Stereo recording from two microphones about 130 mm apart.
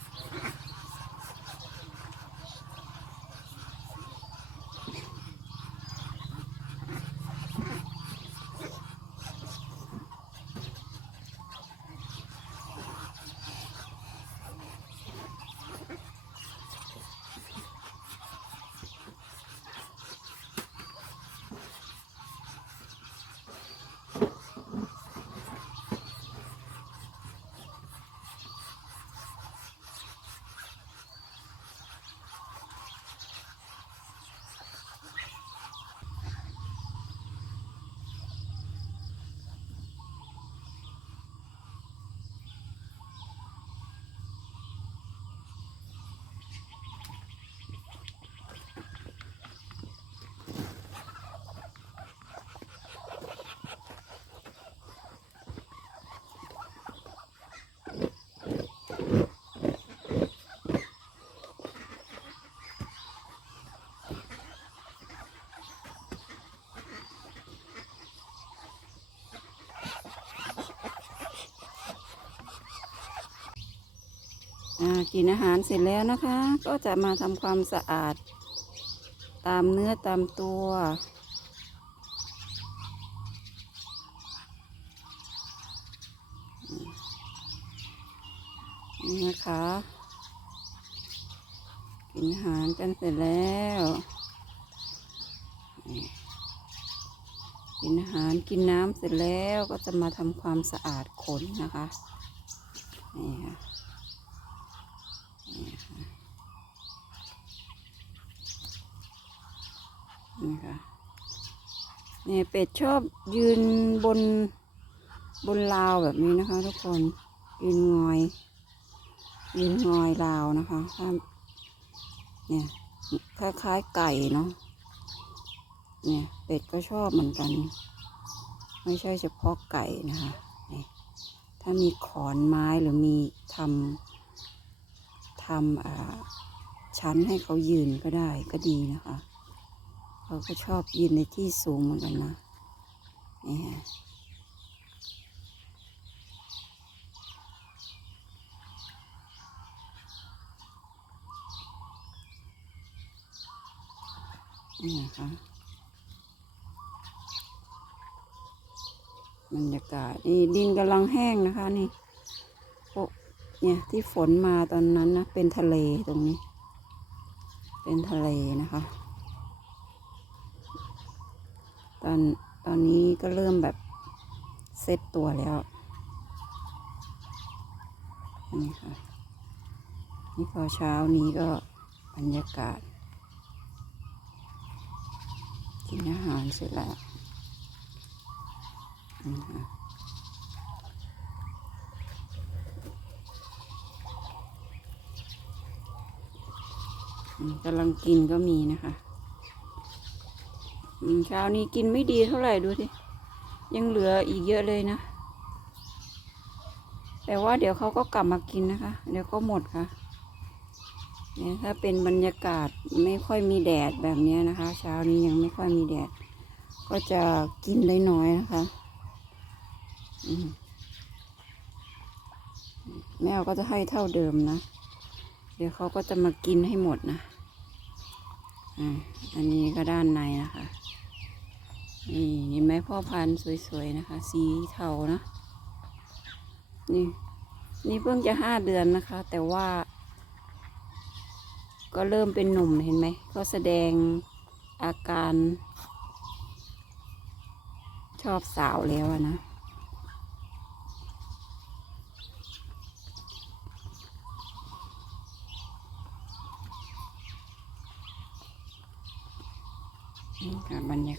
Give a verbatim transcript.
กินอาหารเสร็จแล้วนะคะก็จะมาทำความสะอาดตามเนื้อตามตัวนี่นะคะกินอาหารกันเสร็จแล้วกินอาหารกินน้ำเสร็จแล้วก็จะมาทำความสะอาดขนนะคะนี่ค่ะนี่ค่ะเนี่ยเป็ดชอบยืนบนบนราวแบบนี้นะคะทุกคนยืนงอยยืนงอยราวนะคะเนี่ยคล้ายๆไก่เนาะเนี่ยเป็ดก็ชอบเหมือนกันไม่ใช่เฉพาะไก่นะคะนี่ถ้ามีขอนไม้หรือมีทำทำอ่าชั้นให้เขายืนก็ได้ก็ดีนะคะเขาก็ชอบยืนในที่สูงเหมือนกันนะนี่ฮะนี่นะคะบรรยากาศนี่ดินกำลังแห้งนะคะนี่โอ้เนี่ยที่ฝนมาตอนนั้นนะเป็นทะเลตรงนี้เป็นทะเลนะคะตอนตอนนี้ก็เริ่มแบบเซตตัวแล้วนี่ค่ะนี่พอเช้านี้ก็บรรยากาศกินอาหารเสร็จแล้วนี่ค่ะกำลังกินก็มีนะคะเช้านี้กินไม่ดีเท่าไหร่ดูสิยังเหลืออีกเยอะเลยนะแต่ว่าเดี๋ยวเขาก็กลับมากินนะคะเดี๋ยวก็หมดค่ะเนี่ยถ้าเป็นบรรยากาศไม่ค่อยมีแดดแบบนี้นะคะเช้านี้ยังไม่ค่อยมีแดดก็จะกินได้น้อยนะคะแม่ก็จะให้เท่าเดิมนะเดี๋ยวเขาก็จะมากินให้หมดนะอันนี้ก็ด้านในนะคะนี่เห็นไหมพ่อพันธุ์สวยๆนะคะสีเทานะนี่นี่เพิ่งจะห้าเดือนนะคะแต่ว่าก็เริ่มเป็นหนุ่มเห็นไหมก็แสดงอาการชอบสาวแล้วนะนี่ค่ะบรรยา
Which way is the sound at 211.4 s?
10° left (ahead or behind).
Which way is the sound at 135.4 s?
25° left (ahead or behind).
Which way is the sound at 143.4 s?
25° left (ahead or behind).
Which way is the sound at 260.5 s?
5° left (ahead or behind).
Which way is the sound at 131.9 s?
20° left (ahead or behind).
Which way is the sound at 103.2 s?
20° left (ahead or behind).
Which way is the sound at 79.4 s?
15° left (ahead or behind).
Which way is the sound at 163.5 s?
20° left (ahead or behind).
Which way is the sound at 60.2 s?
5° right (ahead or behind).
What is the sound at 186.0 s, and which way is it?
Speech, 20° left (ahead or behind).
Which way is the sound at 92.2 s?
15° left (ahead or behind).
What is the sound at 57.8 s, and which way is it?
Wild animals, 5° right (ahead or behind).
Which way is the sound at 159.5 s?
20° left (ahead or behind).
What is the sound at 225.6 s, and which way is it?
Speech, 15° left (ahead or behind).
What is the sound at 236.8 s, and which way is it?
Speech, 15° left (ahead or behind).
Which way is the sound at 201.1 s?
15° left (ahead or behind).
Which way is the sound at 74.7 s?
20° left (ahead or behind).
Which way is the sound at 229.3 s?
10° left (ahead or behind).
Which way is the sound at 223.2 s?
25° left (ahead or behind).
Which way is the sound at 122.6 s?
40° left (ahead or behind).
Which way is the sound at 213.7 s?
15° left (ahead or behind).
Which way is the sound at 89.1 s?
20° left (ahead or behind).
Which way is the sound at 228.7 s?
5° right (ahead or behind).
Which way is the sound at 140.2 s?
30° left (ahead or behind).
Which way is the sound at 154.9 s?
35° left (ahead or behind).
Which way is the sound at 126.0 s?
30° left (ahead or behind).